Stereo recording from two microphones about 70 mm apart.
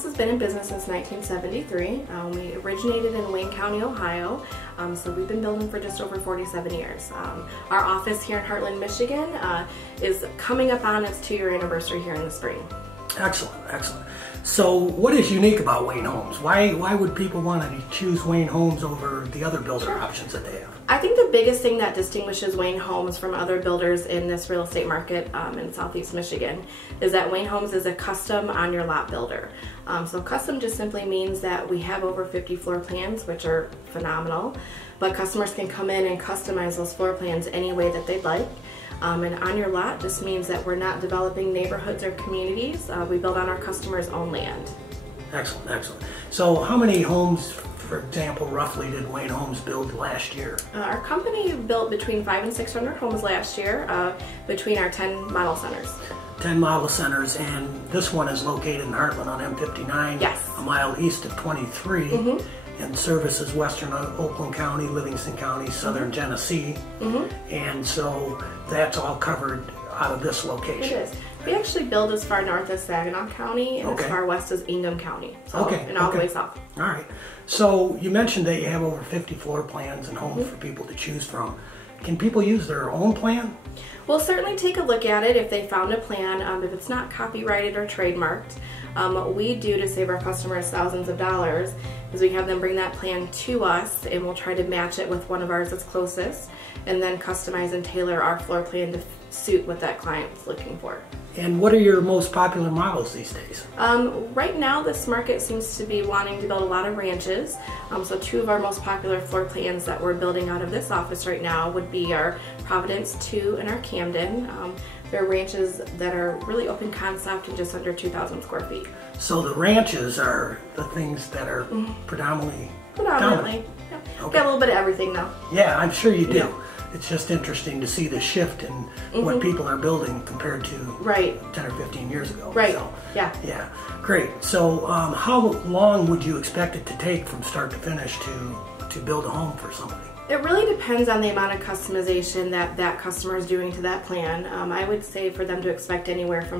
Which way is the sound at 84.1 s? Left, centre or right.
Left.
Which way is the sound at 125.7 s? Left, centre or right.
Right.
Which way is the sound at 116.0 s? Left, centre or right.
Left.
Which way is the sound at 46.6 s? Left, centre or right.
Right.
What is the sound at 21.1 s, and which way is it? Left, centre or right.
A woman's voice, left.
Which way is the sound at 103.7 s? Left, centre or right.
Left.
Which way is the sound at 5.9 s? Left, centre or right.
Left.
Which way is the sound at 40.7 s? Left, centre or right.
Left.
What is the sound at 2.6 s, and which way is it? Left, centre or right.
Speech, left.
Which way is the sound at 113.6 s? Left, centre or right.
Left.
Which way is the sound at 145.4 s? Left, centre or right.
Left.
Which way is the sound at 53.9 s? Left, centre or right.
Left.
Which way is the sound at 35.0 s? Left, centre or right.
Left.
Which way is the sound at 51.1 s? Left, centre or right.
Left.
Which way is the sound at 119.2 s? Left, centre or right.
Right.